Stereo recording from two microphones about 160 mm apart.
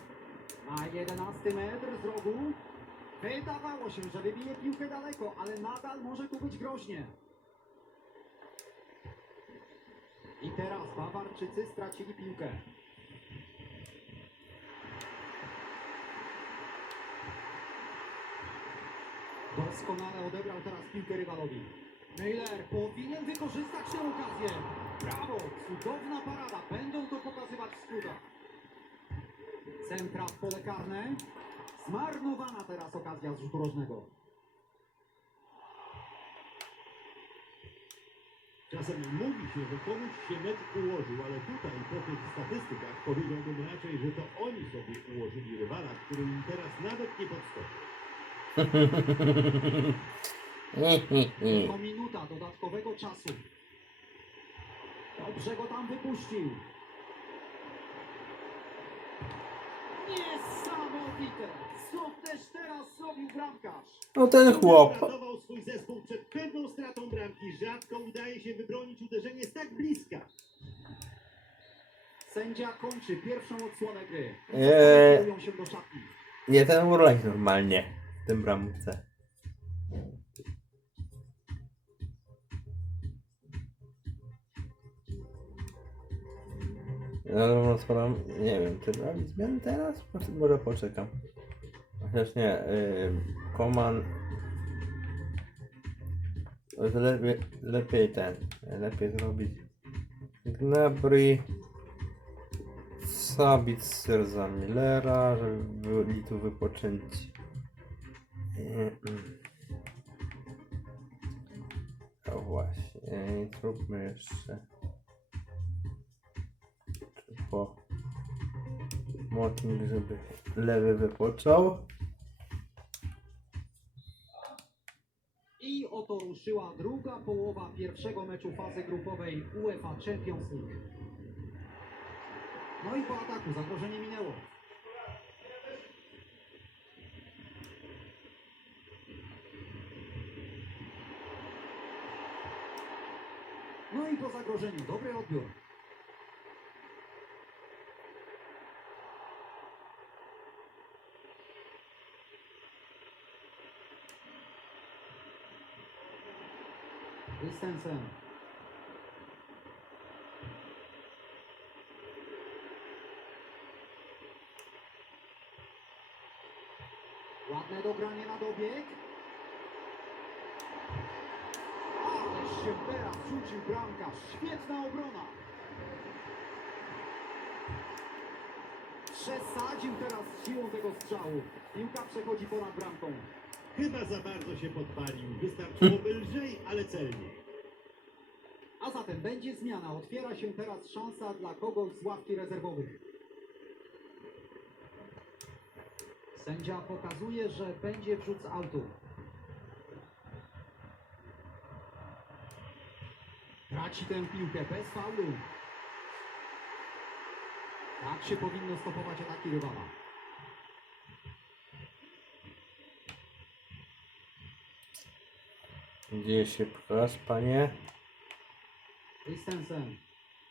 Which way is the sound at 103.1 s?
25° right (ahead or behind).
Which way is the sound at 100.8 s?
20° right (ahead or behind).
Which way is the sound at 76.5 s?
25° right (ahead or behind).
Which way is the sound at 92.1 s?
25° right (ahead or behind).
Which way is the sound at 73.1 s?
Centre (ahead or behind).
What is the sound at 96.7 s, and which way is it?
Speech, 20° right (ahead or behind).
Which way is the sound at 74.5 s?
20° right (ahead or behind).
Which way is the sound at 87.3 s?
25° right (ahead or behind).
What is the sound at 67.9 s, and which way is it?
Speech, 5° right (ahead or behind).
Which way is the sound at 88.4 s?
20° right (ahead or behind).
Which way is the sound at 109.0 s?
55° right (ahead or behind).